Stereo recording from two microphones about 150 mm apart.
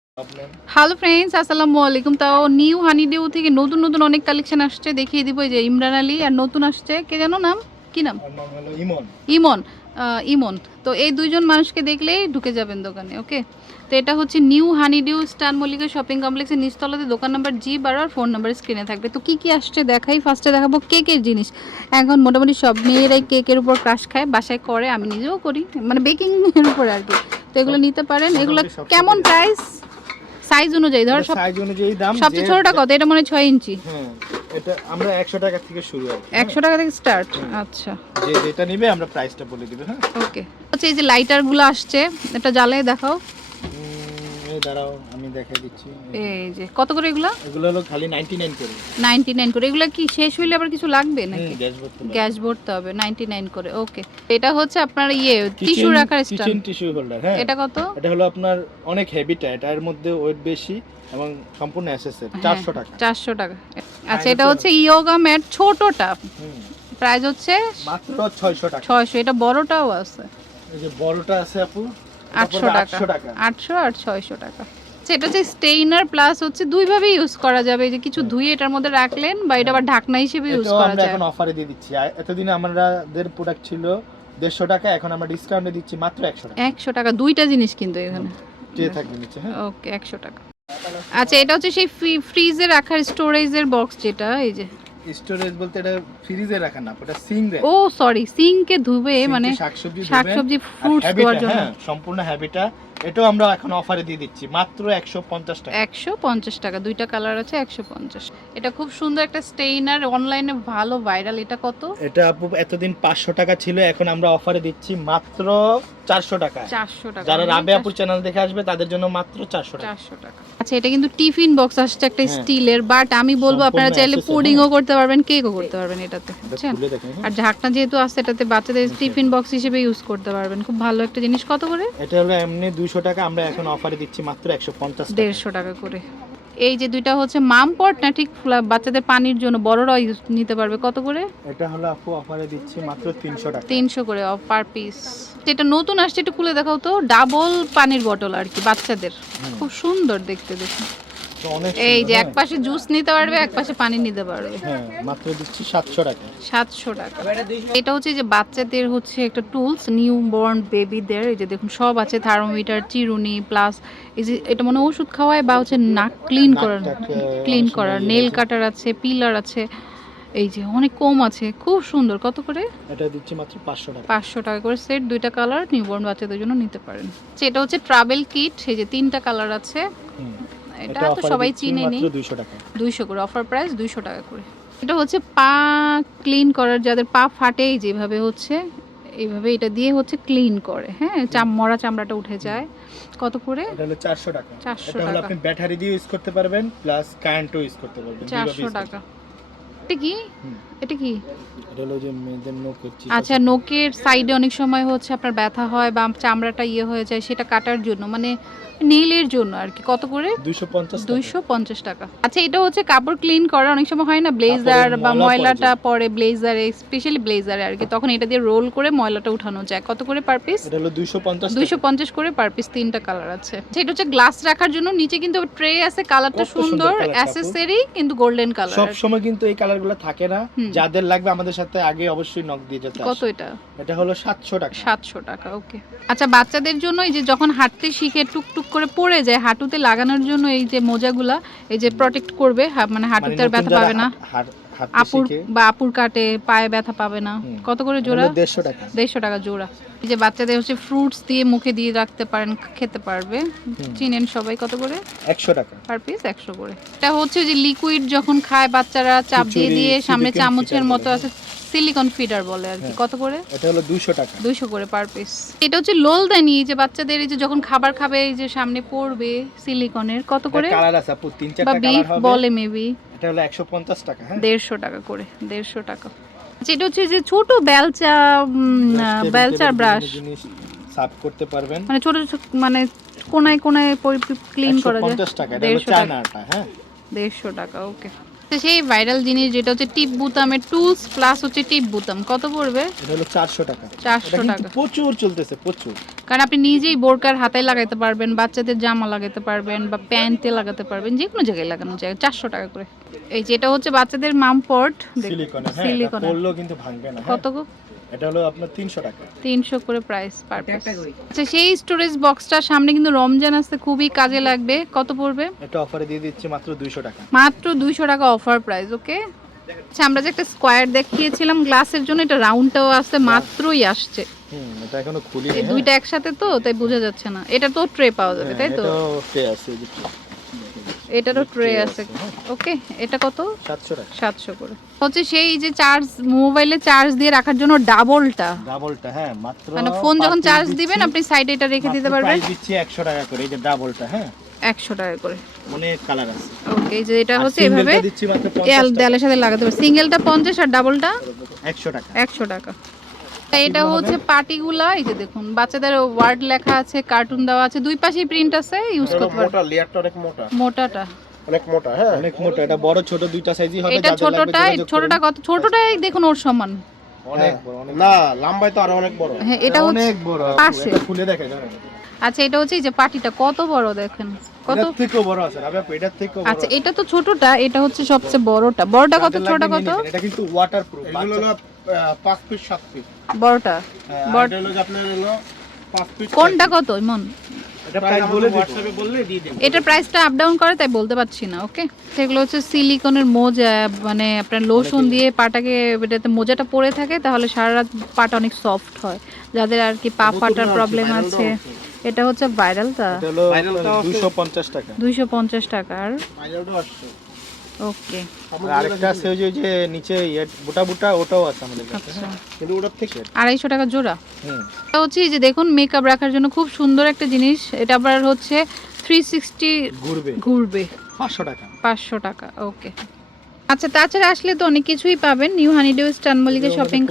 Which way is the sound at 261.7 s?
Centre (ahead or behind).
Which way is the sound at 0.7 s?
Centre (ahead or behind).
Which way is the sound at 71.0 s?
55° right (ahead or behind).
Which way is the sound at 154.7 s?
35° right (ahead or behind).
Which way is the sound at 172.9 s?
45° right (ahead or behind).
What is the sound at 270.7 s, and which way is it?
Speech, 90° left.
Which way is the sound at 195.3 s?
65° left (ahead or behind).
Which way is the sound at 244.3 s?
70° left (ahead or behind).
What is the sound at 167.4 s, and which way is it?
A woman's voice, centre (ahead or behind).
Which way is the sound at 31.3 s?
20° left (ahead or behind).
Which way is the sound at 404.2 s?
10° right (ahead or behind).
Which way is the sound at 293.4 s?
90° left.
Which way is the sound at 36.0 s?
10° right (ahead or behind).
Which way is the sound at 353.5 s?
5° right (ahead or behind).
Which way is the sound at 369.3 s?
25° left (ahead or behind).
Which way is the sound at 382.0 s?
90° left.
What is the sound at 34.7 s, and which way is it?
Speech, 20° right (ahead or behind).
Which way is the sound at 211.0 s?
Centre (ahead or behind).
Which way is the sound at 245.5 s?
5° left (ahead or behind).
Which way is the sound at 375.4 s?
15° left (ahead or behind).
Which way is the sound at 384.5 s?
90° left.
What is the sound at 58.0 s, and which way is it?
Speech, 45° right (ahead or behind).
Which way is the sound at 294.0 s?
Centre (ahead or behind).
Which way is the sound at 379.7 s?
5° left (ahead or behind).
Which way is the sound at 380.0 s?
15° left (ahead or behind).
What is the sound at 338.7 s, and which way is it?
Speech, 20° right (ahead or behind).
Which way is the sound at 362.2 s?
55° right (ahead or behind).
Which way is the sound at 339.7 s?
5° right (ahead or behind).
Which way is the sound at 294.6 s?
65° left (ahead or behind).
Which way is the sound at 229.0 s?
45° right (ahead or behind).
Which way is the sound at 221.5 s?
5° right (ahead or behind).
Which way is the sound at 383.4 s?
20° left (ahead or behind).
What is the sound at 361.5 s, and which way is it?
Speech, 85° left.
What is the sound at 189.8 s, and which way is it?
Speech, 5° right (ahead or behind).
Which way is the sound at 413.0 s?
Centre (ahead or behind).